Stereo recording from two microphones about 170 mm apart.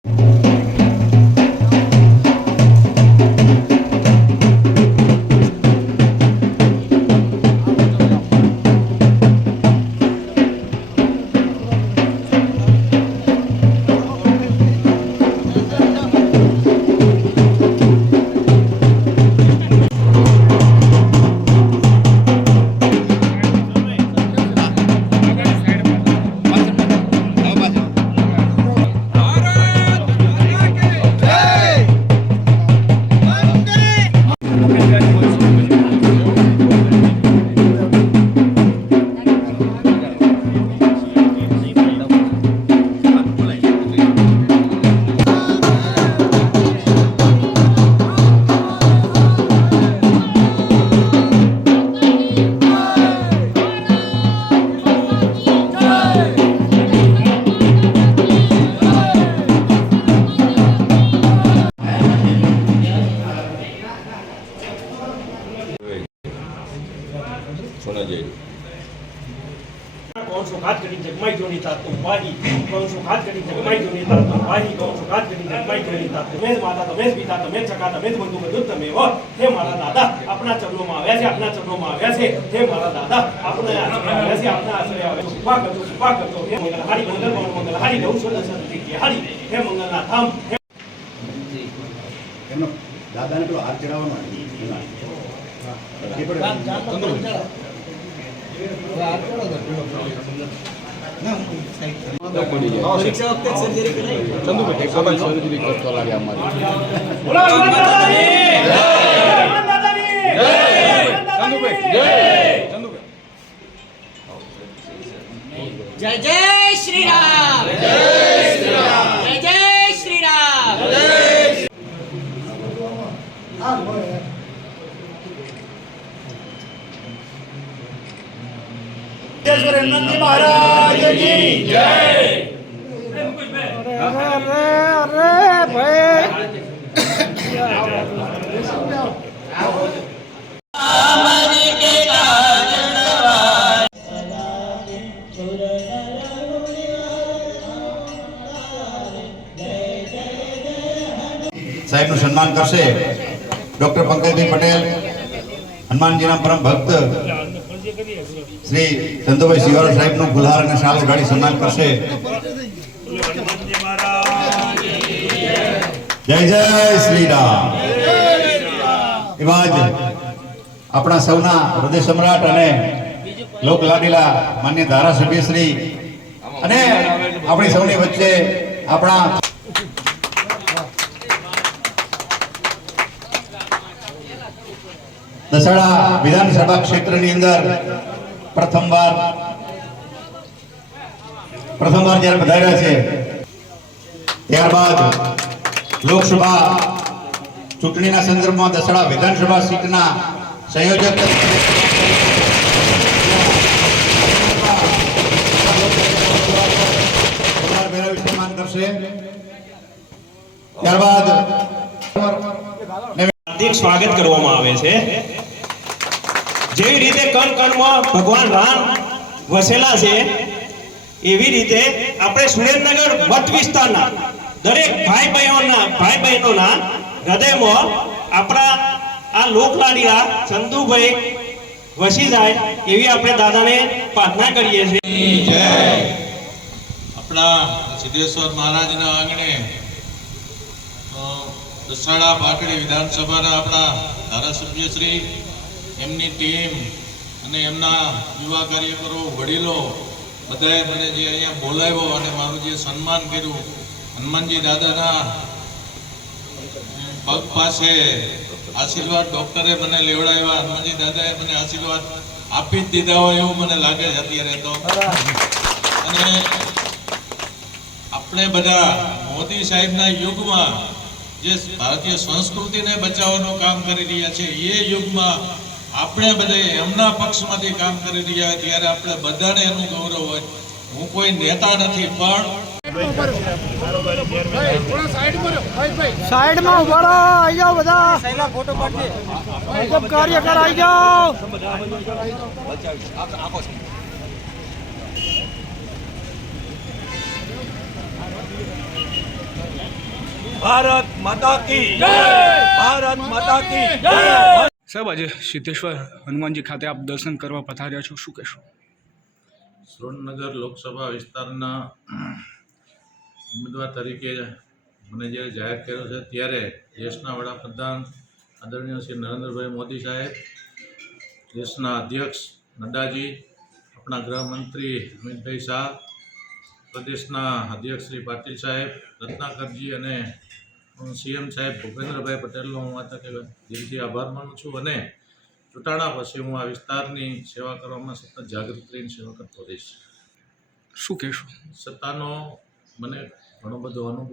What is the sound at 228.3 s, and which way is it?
A man's voice, 35° right (ahead or behind).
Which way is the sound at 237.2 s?
35° right (ahead or behind).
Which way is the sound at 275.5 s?
40° right (ahead or behind).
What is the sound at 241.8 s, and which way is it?
A man's voice, 35° right (ahead or behind).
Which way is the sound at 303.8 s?
25° right (ahead or behind).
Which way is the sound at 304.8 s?
Centre (ahead or behind).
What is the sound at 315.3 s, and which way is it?
A man's voice, 30° left (ahead or behind).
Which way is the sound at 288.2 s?
10° right (ahead or behind).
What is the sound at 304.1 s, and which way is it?
Speech, 10° right (ahead or behind).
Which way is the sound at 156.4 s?
30° right (ahead or behind).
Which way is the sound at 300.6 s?
40° right (ahead or behind).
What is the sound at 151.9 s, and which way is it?
A man's voice, 30° right (ahead or behind).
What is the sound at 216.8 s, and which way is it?
A man's voice, 65° right (ahead or behind).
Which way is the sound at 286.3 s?
10° left (ahead or behind).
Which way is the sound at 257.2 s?
35° right (ahead or behind).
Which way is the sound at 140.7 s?
Centre (ahead or behind).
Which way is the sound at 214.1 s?
65° right (ahead or behind).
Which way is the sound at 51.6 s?
30° left (ahead or behind).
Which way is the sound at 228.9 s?
35° right (ahead or behind).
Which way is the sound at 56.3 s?
40° left (ahead or behind).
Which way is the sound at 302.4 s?
25° right (ahead or behind).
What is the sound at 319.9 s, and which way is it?
A man's voice, 35° left (ahead or behind).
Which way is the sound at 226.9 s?
70° right (ahead or behind).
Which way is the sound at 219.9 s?
65° right (ahead or behind).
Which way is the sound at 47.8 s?
15° left (ahead or behind).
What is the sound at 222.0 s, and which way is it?
A man's voice, 60° right (ahead or behind).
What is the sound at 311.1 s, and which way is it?
Speech, 30° left (ahead or behind).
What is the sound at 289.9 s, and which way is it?
Speech, 15° left (ahead or behind).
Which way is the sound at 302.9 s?
35° right (ahead or behind).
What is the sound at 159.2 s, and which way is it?
A man's voice, 30° right (ahead or behind).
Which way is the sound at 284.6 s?
30° right (ahead or behind).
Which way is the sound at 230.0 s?
35° right (ahead or behind).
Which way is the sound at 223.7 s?
30° right (ahead or behind).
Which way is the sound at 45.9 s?
15° left (ahead or behind).